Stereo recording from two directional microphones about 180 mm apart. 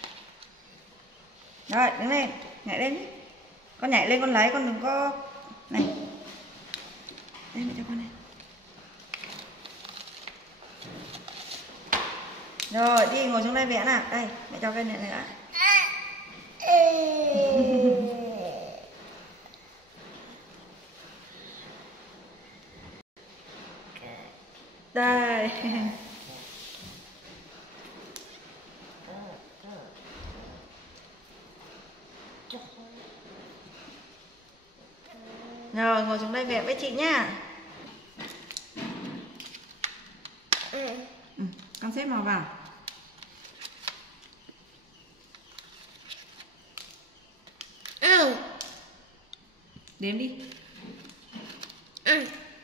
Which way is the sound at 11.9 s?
50° right (ahead or behind).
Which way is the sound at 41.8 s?
55° right (ahead or behind).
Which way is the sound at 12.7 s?
20° right (ahead or behind).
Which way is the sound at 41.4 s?
45° right (ahead or behind).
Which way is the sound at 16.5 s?
50° right (ahead or behind).